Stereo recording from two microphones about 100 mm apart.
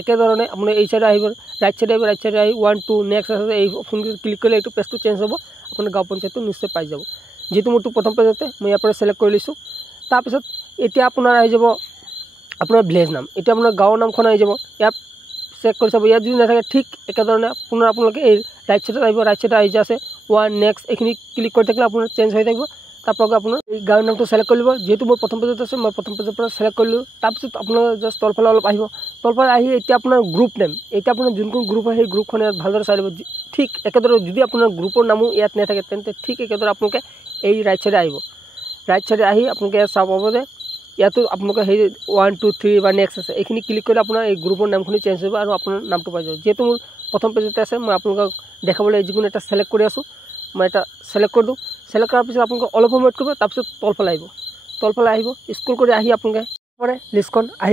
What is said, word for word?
একেধৰণে আপুনি এই চাইডে আহিব ৰাইট চাইডে আহিব ৰাইট চাইডে আহি ওৱান টু নেক্সট আছে এই অপশনটো ক্লিক কৰিলে এইটো পেজটো চেঞ্জ হ'ব আপোনাৰ গাঁও পঞ্চায়তটো নিশ্চয় পাই যাব যেটো মোৰটো প্ৰথম পেজতে মই ইয়াৰ পৰা সিলেক্ট কৰি লৈছো তাৰ পিছত এতিয়া আপোনাৰ আহি যাব আপোনাৰ ভিলেজ নাম এটা আপোনাৰ গাঁৱৰ নামখন আহি যাব ইয়াত চেক কৰি চাব ইয়াত যদি নাথাকে ঠিক একেধৰণে পুনৰ আপোনালোকে এই ৰাইট সাইডে আহিব ৰাইট সাইডে আহি আছে ওৱান নেক্সট এখিনি ক্লিক কৰি থাকিলে আপোনাৰ চেঞ্জ হৈ থাকিব তারপর আপনার এই গাঁৱৰ নামটো সিলেক্ট কৰি লব যেহেতু মই প্ৰথম পেজত আছে মই প্ৰথম পেজৰ পৰা সিলেক্ট কৰিলো তাৰপিছত আপোনাৰ জাস্ট তলফালে অলপ আহিব তলফালে আহি এতিয়া আপোনাৰ গ্ৰুপ নেম এটা আপোনাৰ যোনখন গ্ৰুপ হয় সেই গ্ৰুপখন ইয়াত ভালদৰে চাই লব ঠিক একেদৰে যদি আপোনাৰ গ্ৰুপৰ নামও ইয়াত নাথাকে তেন্তে ঠিক একেদৰে আপোনালোকে এই ৰাইট সাইডে আহিব ৰাইট সাইডে আহি আপোনালোকে চাব পাব যে ইয়াতো আপোনালোকে সেই ওৱান টু থ্ৰী বা নেক্সট আছে এইখিনি ক্লিক কৰিলে আপোনাৰ এই গ্ৰুপৰ নামখিনি চেঞ্জ হ'ব আৰু আপোনাৰ নামটো পাই যাব যেহেতু মোৰ প্ৰথম পেজতে আছে মই আপোনালোকক দেখাবলৈ যিকোনো এটা সিলেক্ট কৰি আছো মই এটা সিলেক্ট কৰি দিওঁ সিলেক্ট কৰাৰ পিছত আপোনালোকে অলপ সময় কৰিব তাৰপিছত তলফালে আহিব তলফালে আহিব স্ক্ৰল কৰি আহি আপোনালোকে পৰে লিষ্টখন আহি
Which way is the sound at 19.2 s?
15° right (ahead or behind).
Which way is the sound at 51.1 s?
5° right (ahead or behind).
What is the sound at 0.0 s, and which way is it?
Speech, 15° right (ahead or behind).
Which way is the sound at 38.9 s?
20° right (ahead or behind).